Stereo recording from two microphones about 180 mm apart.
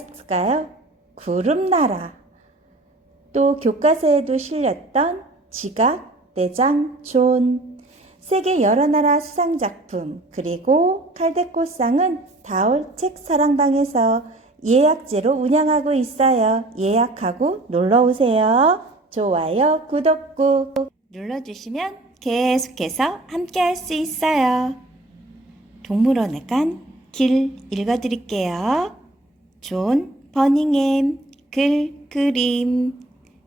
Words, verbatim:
있을까요? 구름나라. 또 교과서에도 실렸던 지각, 내장, 존. 세계 여러 나라 수상작품 그리고 칼데코상은 다올 책사랑방에서 예약제로 운영하고 있어요. 예약하고 놀러오세요. 좋아요, 구독 꾹 눌러주시면 계속해서 함께 할 수 있어요. 동물원에 간 길 읽어드릴게요. 존 버닝엄 글 그림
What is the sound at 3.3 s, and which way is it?
A woman's voice, 35° right (ahead or behind).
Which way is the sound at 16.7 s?
35° right (ahead or behind).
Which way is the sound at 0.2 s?
35° right (ahead or behind).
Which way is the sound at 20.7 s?
Centre (ahead or behind).